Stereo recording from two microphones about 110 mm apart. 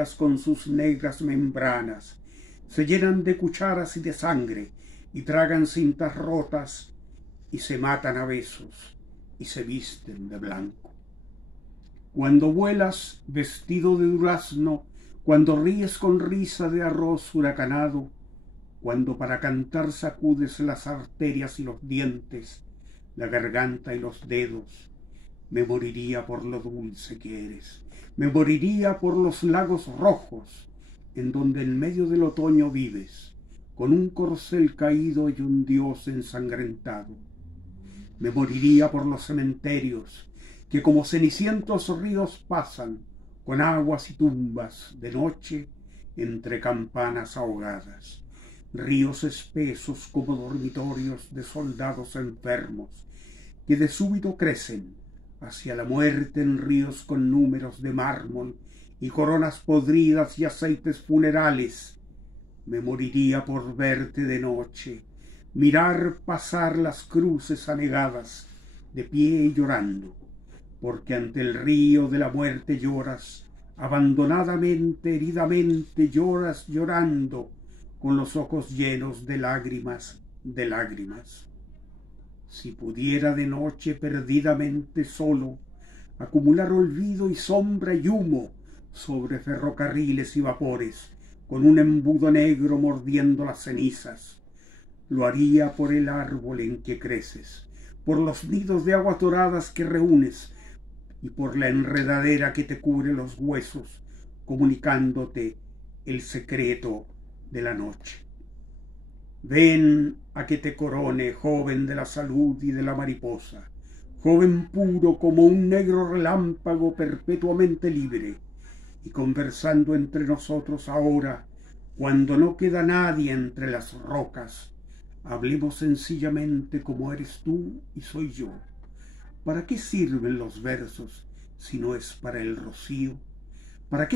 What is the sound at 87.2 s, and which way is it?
A man's voice, 35° right (ahead or behind).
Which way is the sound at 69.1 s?
30° right (ahead or behind).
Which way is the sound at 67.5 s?
35° right (ahead or behind).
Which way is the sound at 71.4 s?
25° right (ahead or behind).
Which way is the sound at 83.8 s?
30° right (ahead or behind).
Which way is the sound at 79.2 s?
30° right (ahead or behind).